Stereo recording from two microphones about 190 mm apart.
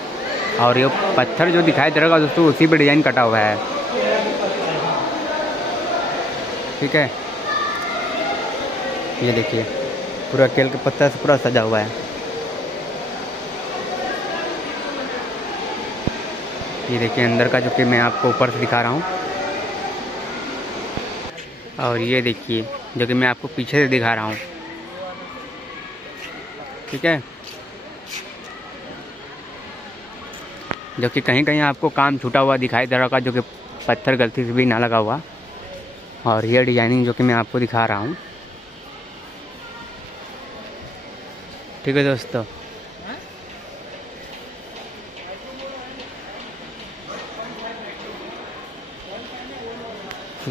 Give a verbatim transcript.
और ये पत्थर जो दिखाई दे रहा है दोस्तों उसी पे डिज़ाइन कटा हुआ है। ठीक है, ये देखिए पूरा केल के पत्ता से पूरा सजा हुआ है। ये देखिए अंदर का जो कि मैं आपको ऊपर से दिखा रहा हूँ, और ये देखिए जो कि मैं आपको पीछे से दिखा रहा हूँ। ठीक है, जो कि कहीं कहीं आपको काम छूटा हुआ दिखाई दे रहा होगा, जो कि पत्थर गलती से भी ना लगा हुआ। और ये डिजाइनिंग जो कि मैं आपको दिखा रहा हूँ। ठीक है दोस्तों,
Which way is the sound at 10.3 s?
15° left (ahead or behind).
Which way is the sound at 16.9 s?
10° left (ahead or behind).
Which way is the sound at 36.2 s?
15° left (ahead or behind).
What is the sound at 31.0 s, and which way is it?
Speech, 10° left (ahead or behind).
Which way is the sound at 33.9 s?
10° left (ahead or behind).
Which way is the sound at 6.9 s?
15° left (ahead or behind).